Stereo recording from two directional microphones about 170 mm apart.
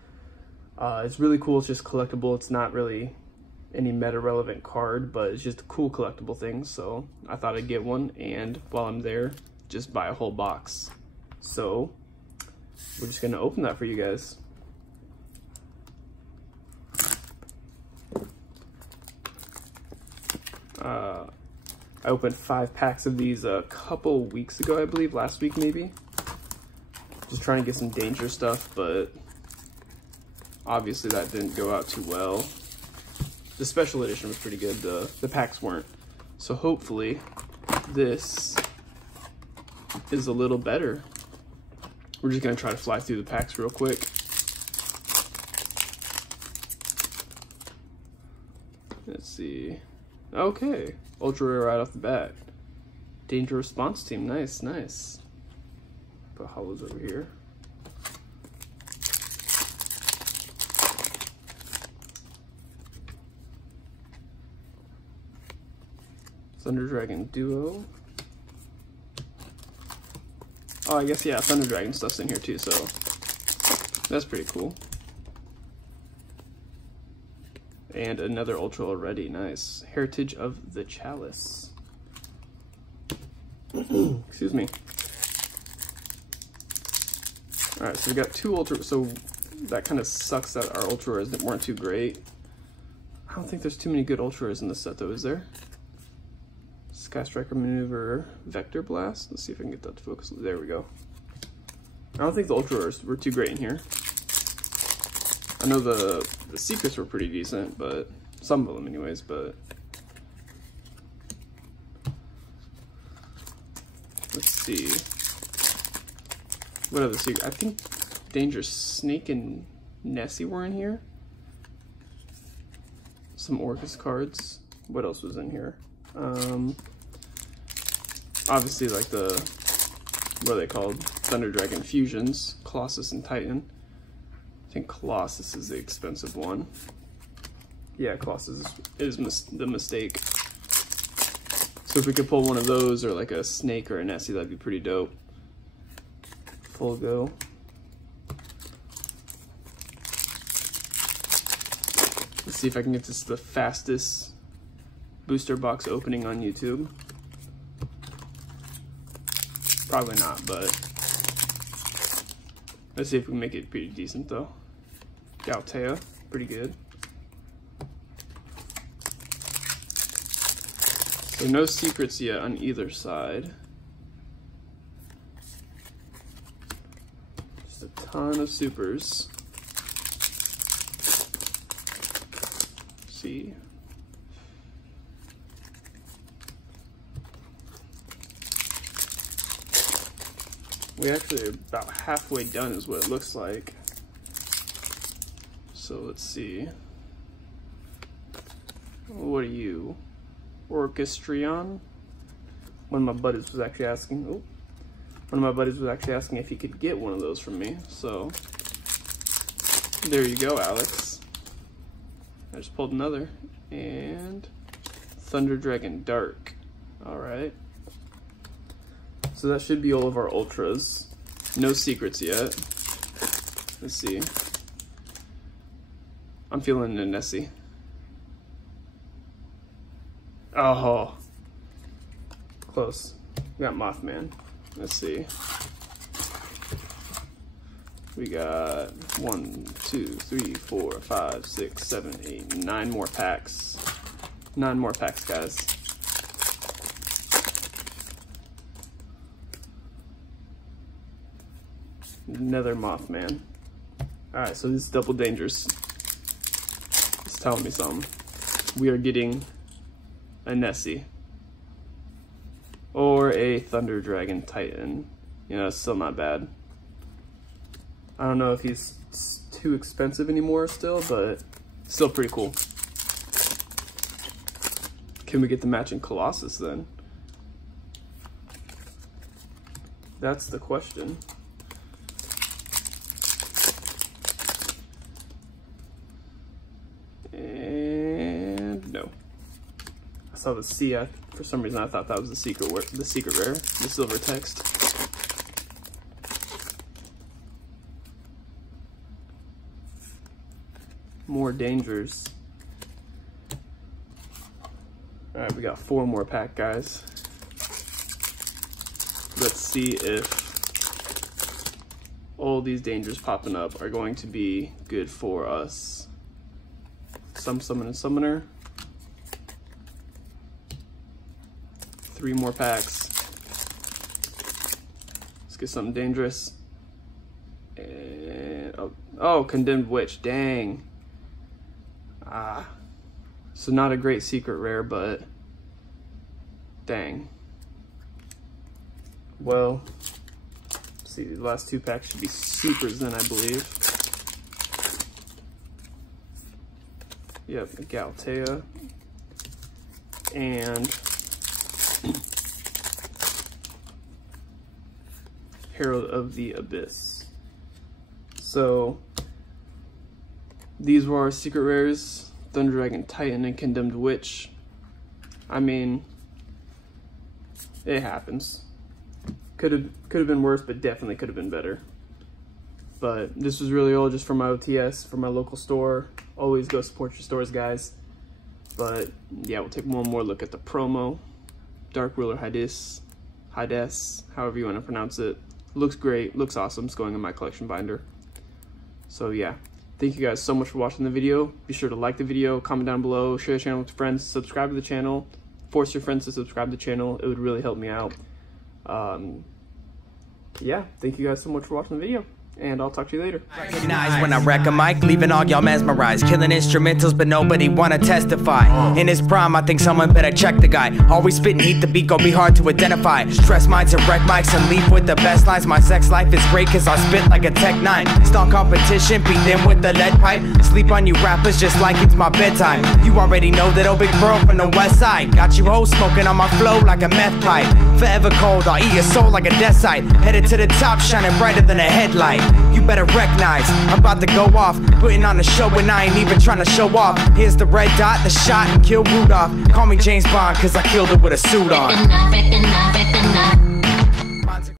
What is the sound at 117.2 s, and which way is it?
Speech, 5° left (ahead or behind).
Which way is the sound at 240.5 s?
10° left (ahead or behind).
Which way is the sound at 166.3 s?
15° right (ahead or behind).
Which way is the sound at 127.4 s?
5° left (ahead or behind).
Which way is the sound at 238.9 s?
10° left (ahead or behind).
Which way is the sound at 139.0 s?
Centre (ahead or behind).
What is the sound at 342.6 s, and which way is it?
Speech, 10° left (ahead or behind).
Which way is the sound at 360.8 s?
5° right (ahead or behind).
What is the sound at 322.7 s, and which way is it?
Crumpling, 10° left (ahead or behind).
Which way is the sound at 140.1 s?
10° left (ahead or behind).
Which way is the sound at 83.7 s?
30° right (ahead or behind).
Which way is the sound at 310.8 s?
5° left (ahead or behind).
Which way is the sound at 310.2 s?
10° left (ahead or behind).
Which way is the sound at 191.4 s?
10° right (ahead or behind).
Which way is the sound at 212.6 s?
5° right (ahead or behind).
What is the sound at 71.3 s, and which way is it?
Speech, 10° left (ahead or behind).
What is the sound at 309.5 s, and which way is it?
Speech, centre (ahead or behind).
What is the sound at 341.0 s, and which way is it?
Speech, 20° right (ahead or behind).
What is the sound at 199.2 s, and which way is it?
Speech, 5° right (ahead or behind).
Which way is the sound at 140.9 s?
10° left (ahead or behind).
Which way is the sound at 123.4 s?
Centre (ahead or behind).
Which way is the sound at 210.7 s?
15° left (ahead or behind).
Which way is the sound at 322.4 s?
10° left (ahead or behind).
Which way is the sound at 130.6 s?
10° left (ahead or behind).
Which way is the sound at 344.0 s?
15° left (ahead or behind).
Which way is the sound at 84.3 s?
10° right (ahead or behind).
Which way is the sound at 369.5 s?
15° right (ahead or behind).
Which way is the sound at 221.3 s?
10° left (ahead or behind).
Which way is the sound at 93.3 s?
10° right (ahead or behind).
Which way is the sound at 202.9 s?
15° right (ahead or behind).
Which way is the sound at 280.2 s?
10° right (ahead or behind).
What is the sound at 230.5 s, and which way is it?
Speech, 5° right (ahead or behind).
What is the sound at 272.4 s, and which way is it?
Crumpling, 10° left (ahead or behind).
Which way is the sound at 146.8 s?
20° left (ahead or behind).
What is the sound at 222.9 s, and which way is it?
Crumpling, 10° left (ahead or behind).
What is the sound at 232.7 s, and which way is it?
Speech, 20° right (ahead or behind).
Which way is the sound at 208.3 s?
5° left (ahead or behind).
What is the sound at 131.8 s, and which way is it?
Speech, centre (ahead or behind).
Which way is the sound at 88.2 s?
10° right (ahead or behind).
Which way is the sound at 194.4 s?
10° left (ahead or behind).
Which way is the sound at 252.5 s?
15° right (ahead or behind).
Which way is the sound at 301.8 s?
10° right (ahead or behind).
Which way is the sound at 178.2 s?
10° right (ahead or behind).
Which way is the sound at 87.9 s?
15° left (ahead or behind).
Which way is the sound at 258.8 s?
Centre (ahead or behind).